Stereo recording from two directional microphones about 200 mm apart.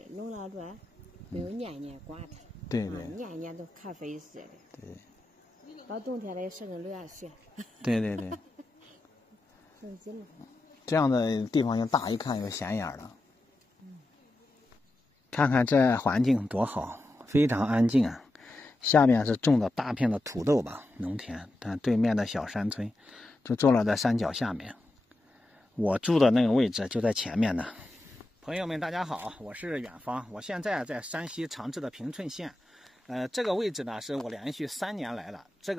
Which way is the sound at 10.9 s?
15° left (ahead or behind).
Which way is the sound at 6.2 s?
45° right (ahead or behind).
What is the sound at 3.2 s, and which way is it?
A woman's voice, 40° right (ahead or behind).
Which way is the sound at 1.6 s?
30° right (ahead or behind).